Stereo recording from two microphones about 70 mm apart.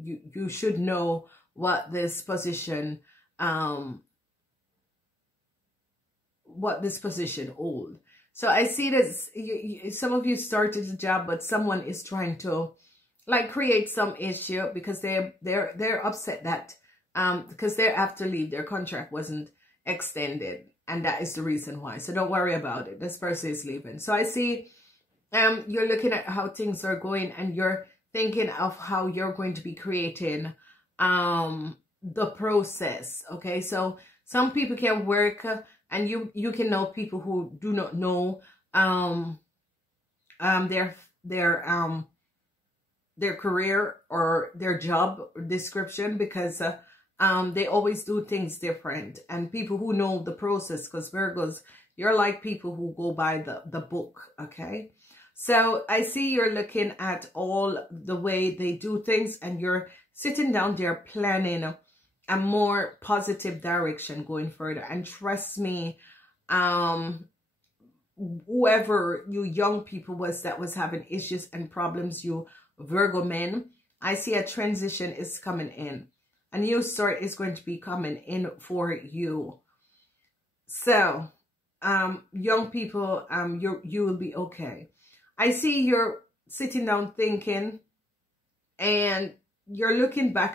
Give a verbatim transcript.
you, you should know what this position, um, what this position holds. So I see that you, you, some of you started the job, but someone is trying to like create some issue because they're, they're, they're upset that, um, because they have to leave, their contract wasn't extended. And that is the reason why. So don't worry about it. This person is leaving. So I see, um, you're looking at how things are going and you're thinking of how you're going to be creating, um, the process. Okay. So some people can work, uh, and you, you can know people who do not know, um, um, their, their, um, their career or their job description, because, uh, um, they always do things different. And people who know the process, because Virgos, you're like people who go by the, the book. Okay. So I see you're looking at all the way they do things and you're sitting down there planning a more positive direction going further. And trust me, um, whoever you young people was that was having issues and problems, you Virgo men, I see a transition is coming in. A new start is going to be coming in for you. So, um, young people, um, you you will be okay. I see you're sitting down thinking and you're looking back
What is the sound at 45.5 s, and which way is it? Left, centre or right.
A woman's voice, left.